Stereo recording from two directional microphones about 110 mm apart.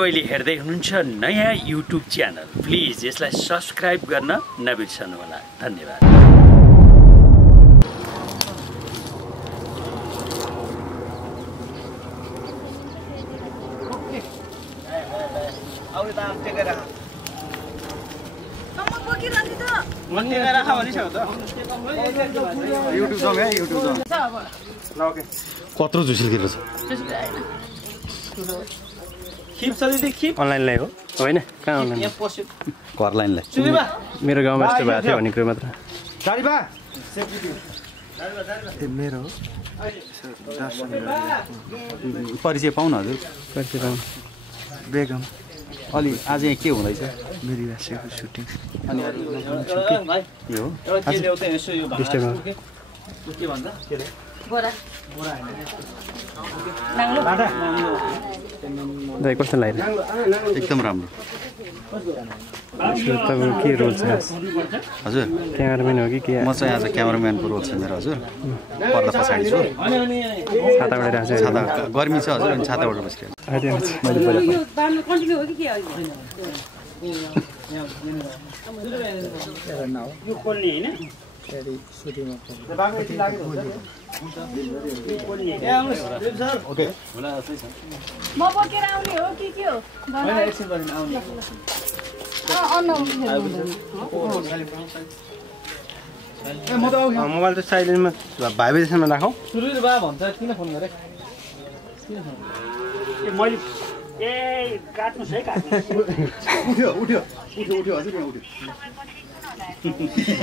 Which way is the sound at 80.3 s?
45° left (ahead or behind).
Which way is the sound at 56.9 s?
20° right (ahead or behind).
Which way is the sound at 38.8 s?
15° right (ahead or behind).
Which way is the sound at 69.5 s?
40° right (ahead or behind).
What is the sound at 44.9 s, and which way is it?
Speech, 10° right (ahead or behind).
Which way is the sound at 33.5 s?
10° right (ahead or behind).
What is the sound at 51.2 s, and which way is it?
Speech, 50° left (ahead or behind).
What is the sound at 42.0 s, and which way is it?
Speech, 35° left (ahead or behind).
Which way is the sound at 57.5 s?
40° right (ahead or behind).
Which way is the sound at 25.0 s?
25° left (ahead or behind).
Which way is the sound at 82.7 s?
45° left (ahead or behind).